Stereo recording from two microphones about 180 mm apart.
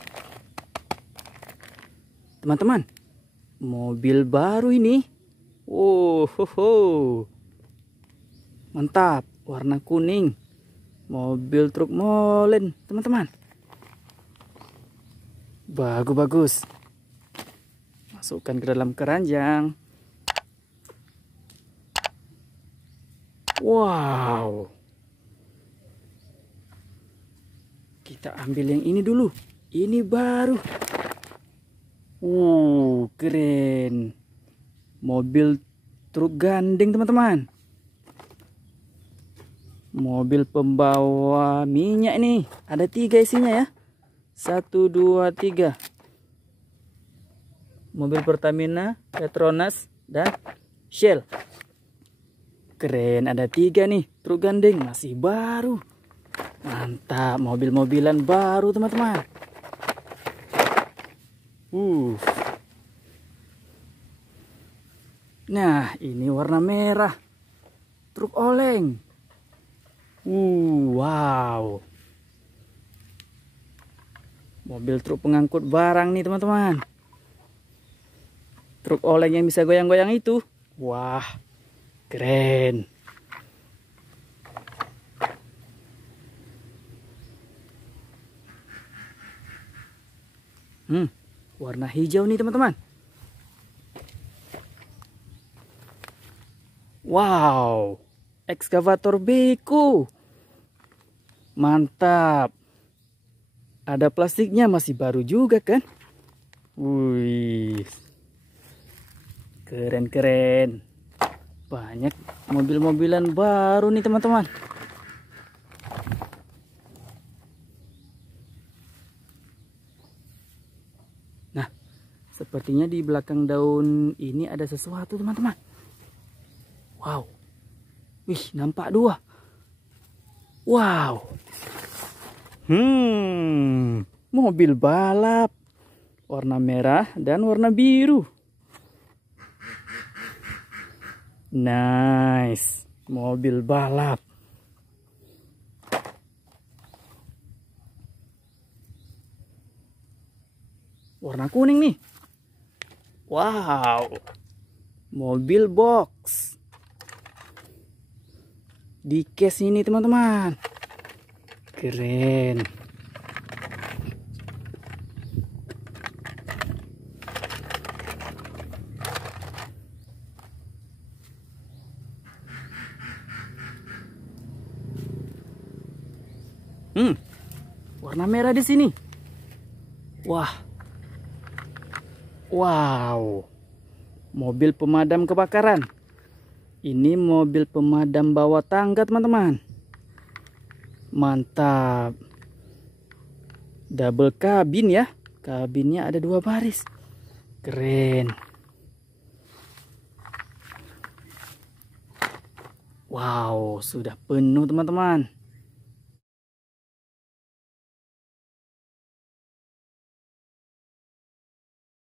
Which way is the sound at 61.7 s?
5° right (ahead or behind).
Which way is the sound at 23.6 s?
5° right (ahead or behind).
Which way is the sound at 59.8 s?
5° right (ahead or behind).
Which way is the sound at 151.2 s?
Centre (ahead or behind).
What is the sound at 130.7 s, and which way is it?
Speech, centre (ahead or behind).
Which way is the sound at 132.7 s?
10° left (ahead or behind).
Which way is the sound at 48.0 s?
5° right (ahead or behind).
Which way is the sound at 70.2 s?
5° right (ahead or behind).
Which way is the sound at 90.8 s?
Centre (ahead or behind).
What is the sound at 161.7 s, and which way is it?
Speech, 10° right (ahead or behind).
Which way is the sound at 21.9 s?
Centre (ahead or behind).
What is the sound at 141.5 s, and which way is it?
Speech, 10° left (ahead or behind).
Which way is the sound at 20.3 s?
Centre (ahead or behind).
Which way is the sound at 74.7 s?
5° right (ahead or behind).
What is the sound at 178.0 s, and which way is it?
Speech, 5° right (ahead or behind).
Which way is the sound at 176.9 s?
Centre (ahead or behind).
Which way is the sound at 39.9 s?
5° left (ahead or behind).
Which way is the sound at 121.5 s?
Centre (ahead or behind).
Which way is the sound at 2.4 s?
5° right (ahead or behind).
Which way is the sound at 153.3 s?
Centre (ahead or behind).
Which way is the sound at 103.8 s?
Centre (ahead or behind).